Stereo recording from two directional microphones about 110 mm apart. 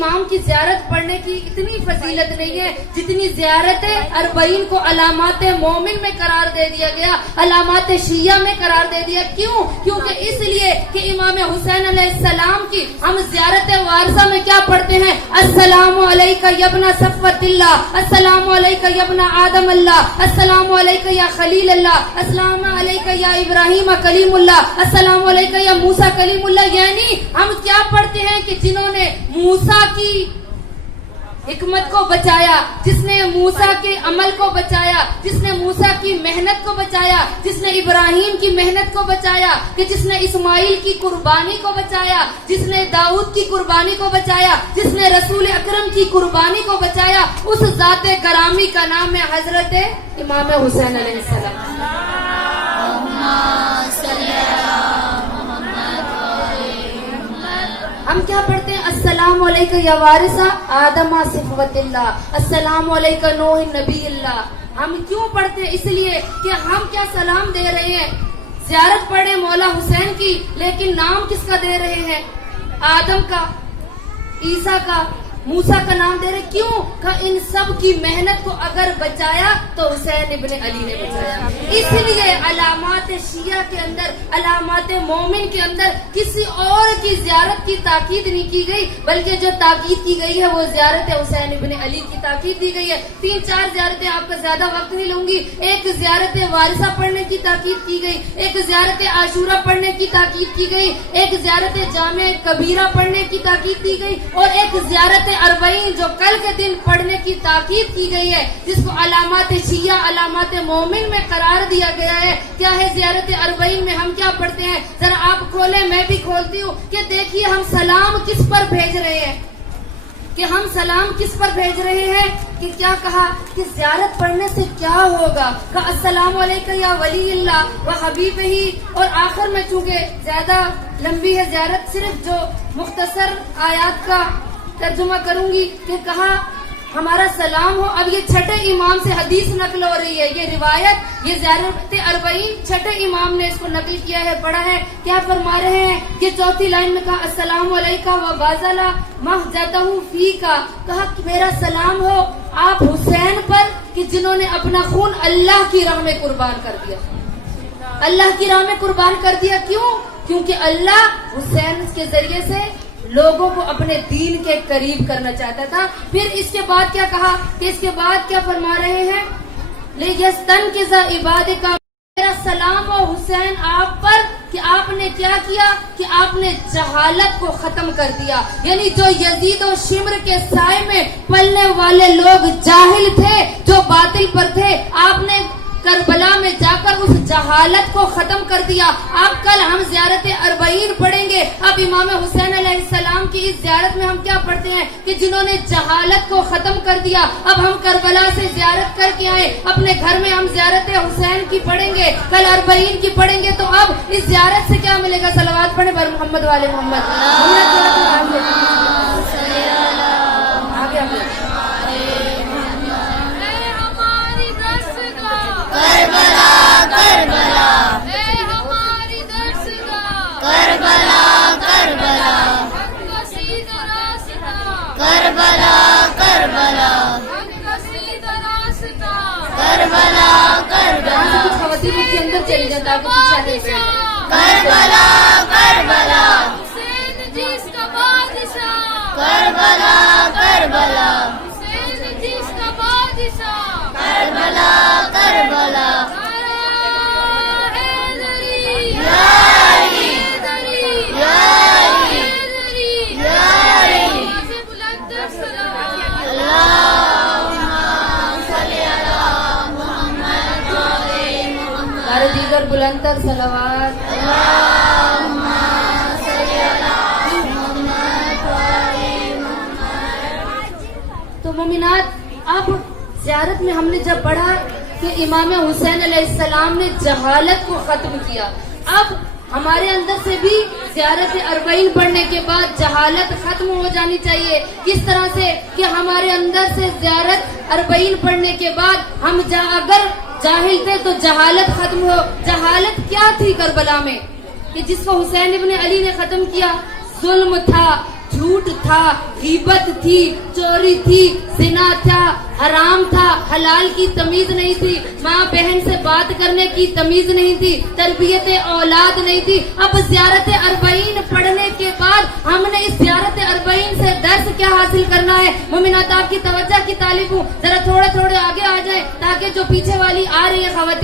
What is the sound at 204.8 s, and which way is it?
A woman's voice, 35° left (ahead or behind).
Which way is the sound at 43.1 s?
40° left (ahead or behind).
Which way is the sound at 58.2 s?
35° left (ahead or behind).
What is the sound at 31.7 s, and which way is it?
Speech, 35° left (ahead or behind).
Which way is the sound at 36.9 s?
35° left (ahead or behind).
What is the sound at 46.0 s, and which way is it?
Speech, 35° left (ahead or behind).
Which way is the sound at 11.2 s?
35° left (ahead or behind).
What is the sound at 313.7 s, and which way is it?
A woman's voice, 40° left (ahead or behind).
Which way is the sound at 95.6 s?
35° left (ahead or behind).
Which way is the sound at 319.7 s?
45° left (ahead or behind).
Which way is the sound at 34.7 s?
35° left (ahead or behind).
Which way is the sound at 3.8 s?
35° left (ahead or behind).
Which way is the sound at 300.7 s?
45° left (ahead or behind).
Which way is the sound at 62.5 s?
35° left (ahead or behind).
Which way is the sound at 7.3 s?
35° left (ahead or behind).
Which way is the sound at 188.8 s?
40° left (ahead or behind).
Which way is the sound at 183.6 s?
40° left (ahead or behind).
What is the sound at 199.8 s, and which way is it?
A woman's voice, 40° left (ahead or behind).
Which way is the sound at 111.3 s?
30° left (ahead or behind).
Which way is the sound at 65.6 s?
35° left (ahead or behind).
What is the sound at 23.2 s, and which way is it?
Speech, 35° left (ahead or behind).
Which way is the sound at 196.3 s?
45° left (ahead or behind).